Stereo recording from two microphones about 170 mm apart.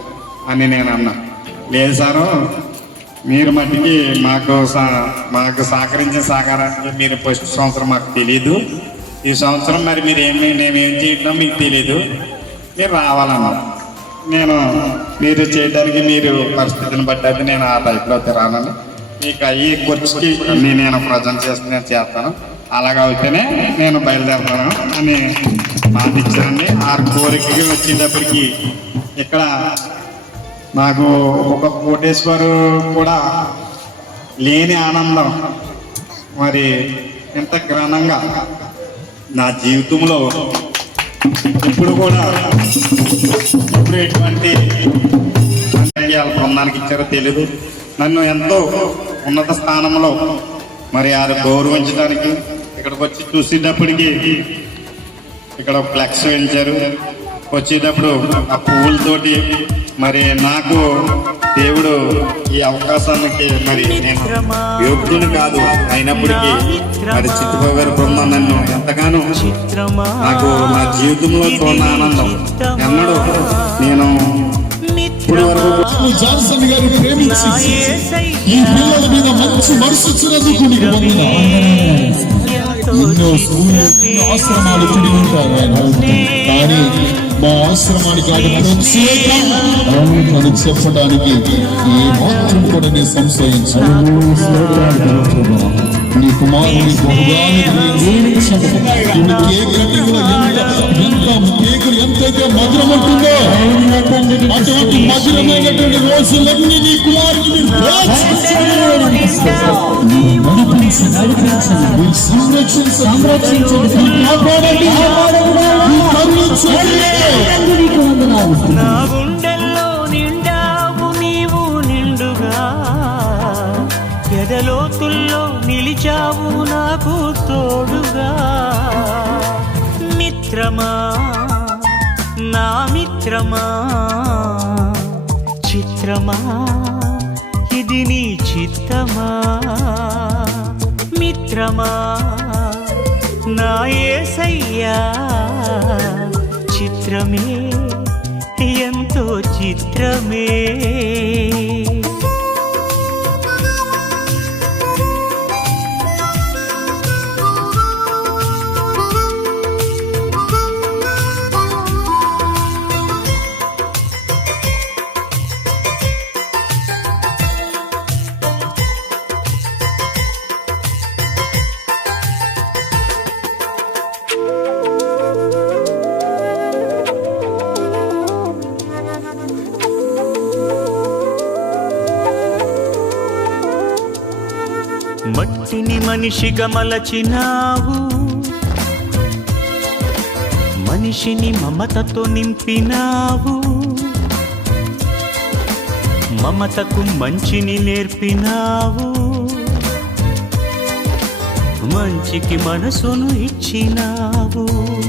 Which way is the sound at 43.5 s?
20° left (ahead or behind).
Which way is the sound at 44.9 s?
20° left (ahead or behind).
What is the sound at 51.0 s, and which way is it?
A man's voice, 45° left (ahead or behind).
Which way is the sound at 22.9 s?
35° left (ahead or behind).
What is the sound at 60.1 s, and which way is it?
A man's voice, 45° left (ahead or behind).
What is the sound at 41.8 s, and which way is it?
Mantra, 40° left (ahead or behind).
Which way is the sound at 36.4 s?
40° left (ahead or behind).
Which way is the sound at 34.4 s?
40° left (ahead or behind).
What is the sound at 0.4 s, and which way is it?
A man's voice, 40° left (ahead or behind).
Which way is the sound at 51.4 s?
30° left (ahead or behind).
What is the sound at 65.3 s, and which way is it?
A man's voice, 35° left (ahead or behind).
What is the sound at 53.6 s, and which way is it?
A man's voice, 45° left (ahead or behind).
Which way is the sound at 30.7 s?
35° left (ahead or behind).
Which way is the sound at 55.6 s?
40° left (ahead or behind).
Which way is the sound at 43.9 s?
30° left (ahead or behind).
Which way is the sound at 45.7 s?
40° left (ahead or behind).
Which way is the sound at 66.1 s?
Centre (ahead or behind).